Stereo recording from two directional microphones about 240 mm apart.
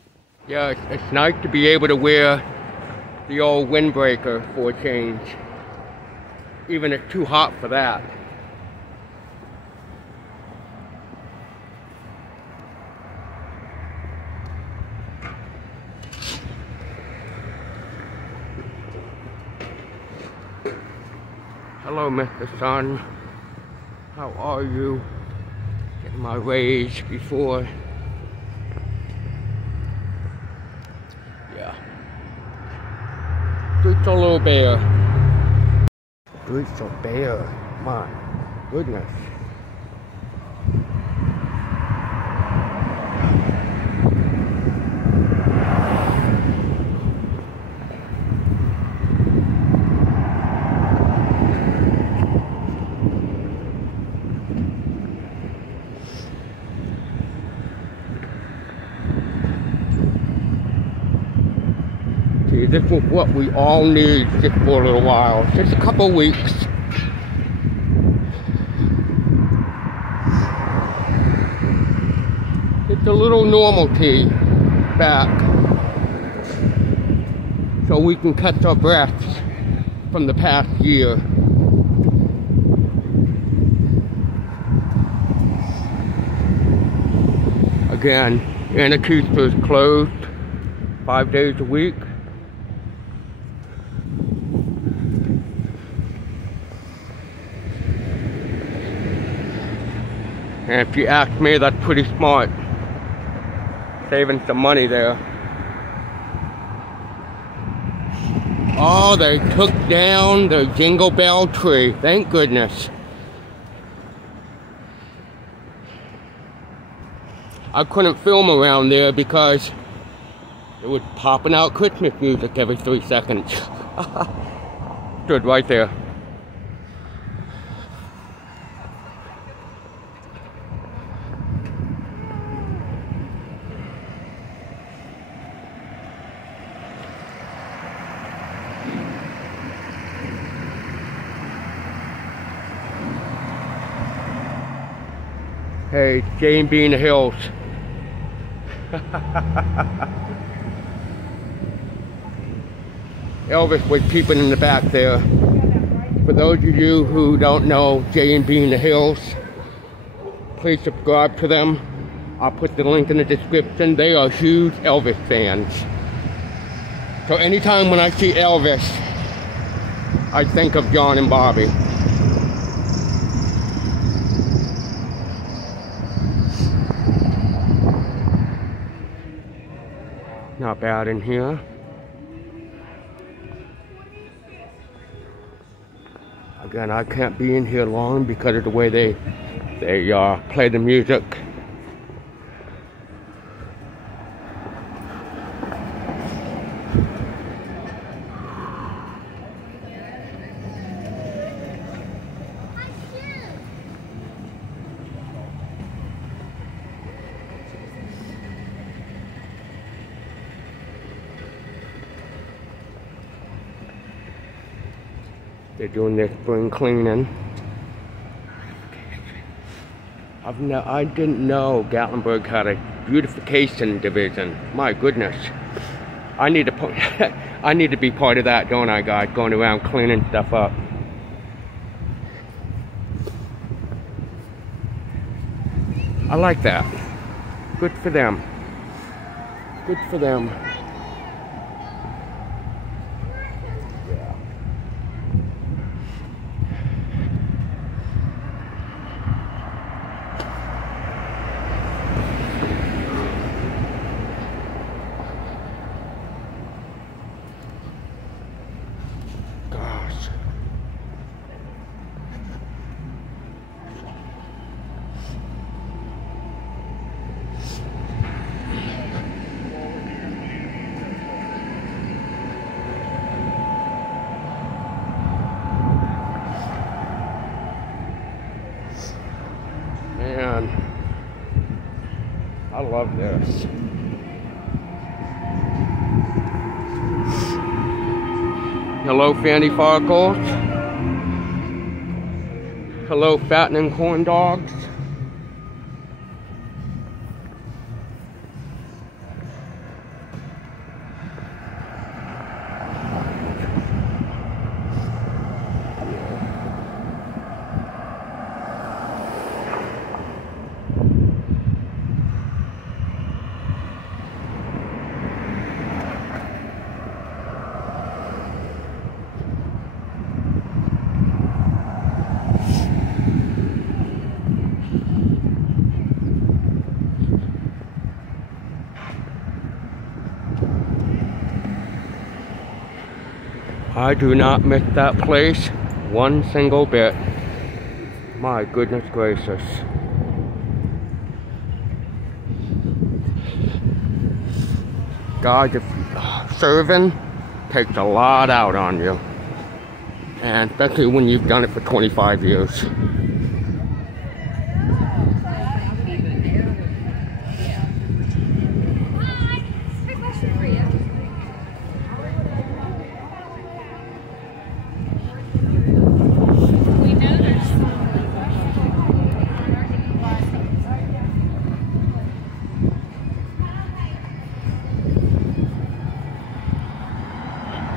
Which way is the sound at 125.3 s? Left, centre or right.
Centre.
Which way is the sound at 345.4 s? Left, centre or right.
Centre.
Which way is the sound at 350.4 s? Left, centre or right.
Centre.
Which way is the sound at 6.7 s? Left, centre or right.
Centre.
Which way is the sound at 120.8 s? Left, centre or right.
Right.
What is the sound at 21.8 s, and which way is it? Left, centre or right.
Speech, centre.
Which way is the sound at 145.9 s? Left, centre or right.
Centre.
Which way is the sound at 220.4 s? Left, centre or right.
Centre.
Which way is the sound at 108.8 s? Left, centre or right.
Centre.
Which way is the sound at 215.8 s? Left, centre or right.
Centre.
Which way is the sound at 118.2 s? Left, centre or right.
Centre.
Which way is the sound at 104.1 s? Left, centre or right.
Centre.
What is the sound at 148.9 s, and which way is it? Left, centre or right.
Speech, centre.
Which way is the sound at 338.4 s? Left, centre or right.
Centre.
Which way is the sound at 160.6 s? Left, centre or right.
Left.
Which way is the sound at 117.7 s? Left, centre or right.
Centre.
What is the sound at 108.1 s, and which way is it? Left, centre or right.
Vehicle, right.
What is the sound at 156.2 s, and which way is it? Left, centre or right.
Speech, centre.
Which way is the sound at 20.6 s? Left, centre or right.
Left.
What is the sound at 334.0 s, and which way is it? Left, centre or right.
Speech, centre.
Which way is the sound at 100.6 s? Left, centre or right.
Centre.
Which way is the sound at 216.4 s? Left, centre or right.
Centre.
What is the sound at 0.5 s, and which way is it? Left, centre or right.
Speech, centre.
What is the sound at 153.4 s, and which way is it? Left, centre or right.
Speech, centre.